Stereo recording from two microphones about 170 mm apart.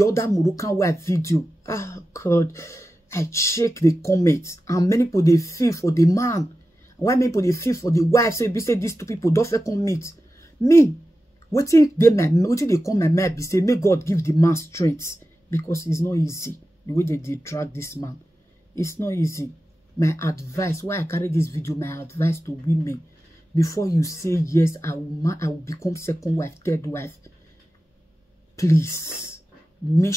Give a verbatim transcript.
The other Moroccan wife video. Ah, God. I check the comments. And many people, they feel for the man. Why many people, they feel for the wife? So, be say these two people don't feel commit. Me, what think they what think they come my mind be say, may God give the man strength. Because it's not easy. The way they, they drag this man. It's not easy. My advice, why I carry this video, my advice to women, before you say yes, I will, I will become second wife, third wife, please make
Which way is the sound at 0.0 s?
20° left (ahead or behind).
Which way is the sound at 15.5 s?
15° left (ahead or behind).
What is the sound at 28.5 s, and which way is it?
Speech, 15° left (ahead or behind).